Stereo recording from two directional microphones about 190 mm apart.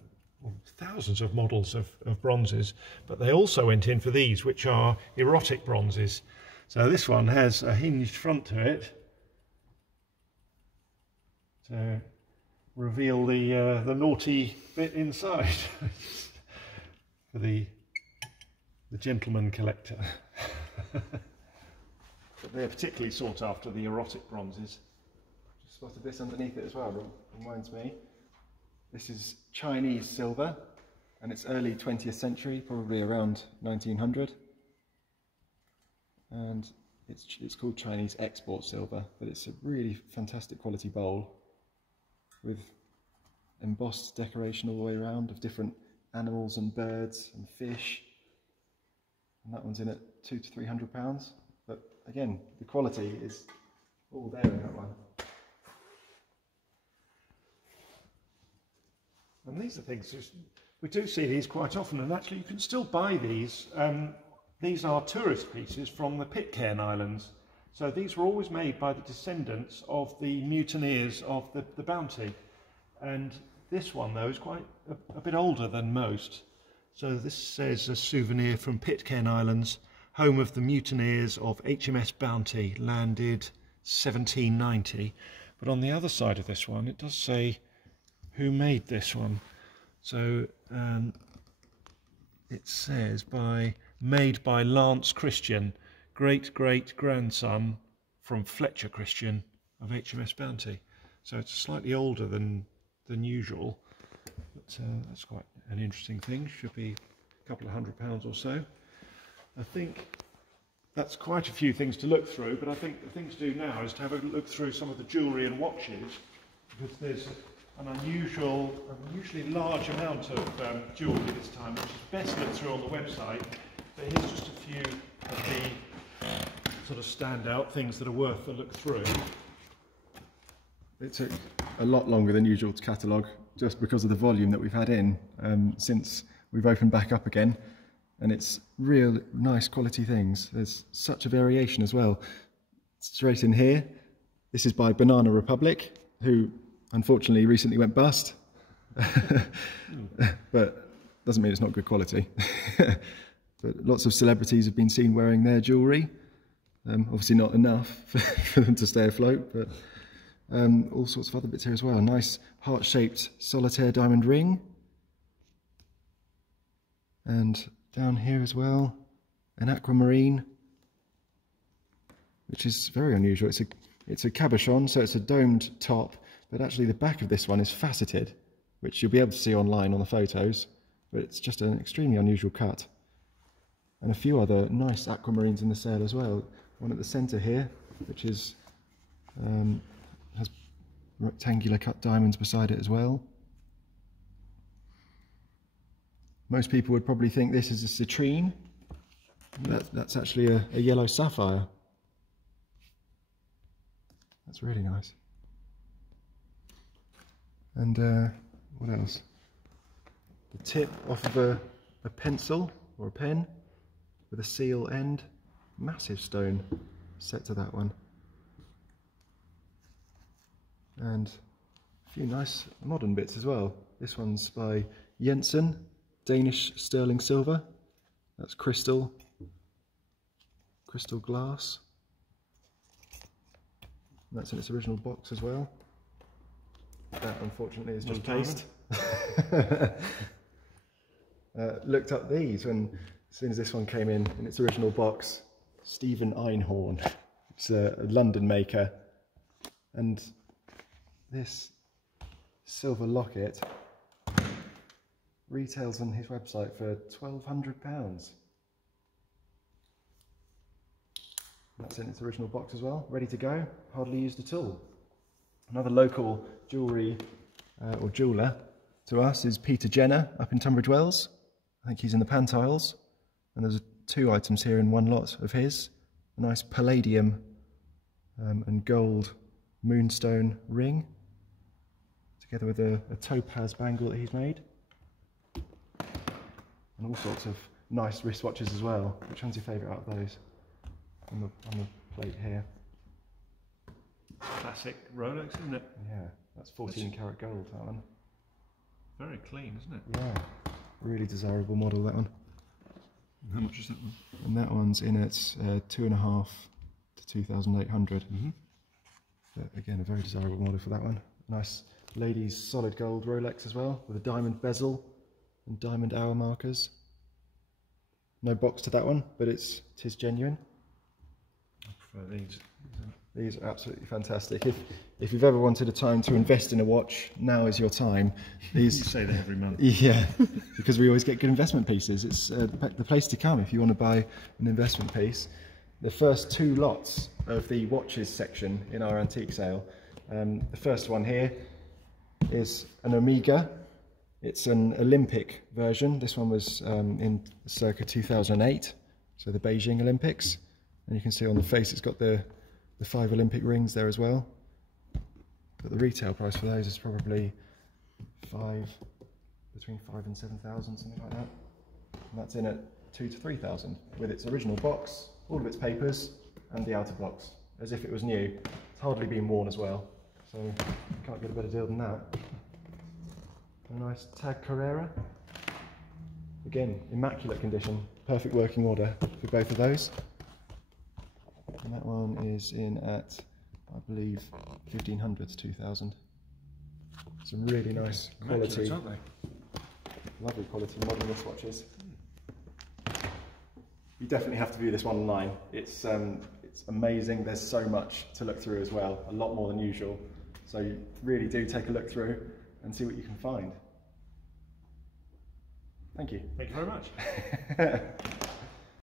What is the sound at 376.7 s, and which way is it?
Speech, 10° left (ahead or behind).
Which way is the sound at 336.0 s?
30° left (ahead or behind).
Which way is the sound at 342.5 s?
20° left (ahead or behind).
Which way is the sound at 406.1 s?
5° left (ahead or behind).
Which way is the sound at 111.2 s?
20° right (ahead or behind).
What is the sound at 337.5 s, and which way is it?
Speech, 5° right (ahead or behind).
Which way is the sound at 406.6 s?
15° right (ahead or behind).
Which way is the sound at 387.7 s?
65° left (ahead or behind).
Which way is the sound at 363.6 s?
10° left (ahead or behind).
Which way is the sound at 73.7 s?
10° right (ahead or behind).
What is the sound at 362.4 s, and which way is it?
Speech, 10° left (ahead or behind).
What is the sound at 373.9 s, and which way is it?
Speech, 5° left (ahead or behind).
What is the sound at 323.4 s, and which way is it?
Speech, 10° left (ahead or behind).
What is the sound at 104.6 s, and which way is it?
Speech, 40° right (ahead or behind).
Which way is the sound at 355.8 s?
60° left (ahead or behind).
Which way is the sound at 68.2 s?
15° right (ahead or behind).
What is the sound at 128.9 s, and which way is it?
Speech, 35° left (ahead or behind).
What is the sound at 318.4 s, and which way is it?
Speech, 40° left (ahead or behind).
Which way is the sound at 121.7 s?
Centre (ahead or behind).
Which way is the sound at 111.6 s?
20° left (ahead or behind).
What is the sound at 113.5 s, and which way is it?
Speech, 5° left (ahead or behind).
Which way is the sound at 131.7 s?
65° left (ahead or behind).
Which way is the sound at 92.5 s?
65° right (ahead or behind).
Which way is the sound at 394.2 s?
15° left (ahead or behind).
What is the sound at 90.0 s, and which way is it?
Speech, 65° right (ahead or behind).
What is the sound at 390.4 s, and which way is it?
Speech, 30° left (ahead or behind).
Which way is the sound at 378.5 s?
50° left (ahead or behind).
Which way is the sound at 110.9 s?
40° right (ahead or behind).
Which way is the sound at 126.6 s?
15° left (ahead or behind).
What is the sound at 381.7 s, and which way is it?
Speech, 25° left (ahead or behind).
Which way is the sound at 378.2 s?
35° left (ahead or behind).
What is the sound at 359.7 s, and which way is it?
Speech, 10° left (ahead or behind).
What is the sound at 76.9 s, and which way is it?
Speech, 40° right (ahead or behind).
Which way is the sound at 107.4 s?
65° right (ahead or behind).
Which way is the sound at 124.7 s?
5° right (ahead or behind).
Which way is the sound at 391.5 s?
10° left (ahead or behind).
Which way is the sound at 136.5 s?
65° left (ahead or behind).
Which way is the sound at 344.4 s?
35° left (ahead or behind).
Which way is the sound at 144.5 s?
40° left (ahead or behind).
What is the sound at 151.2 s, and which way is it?
Speech, 60° left (ahead or behind).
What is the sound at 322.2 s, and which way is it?
Speech, 5° right (ahead or behind).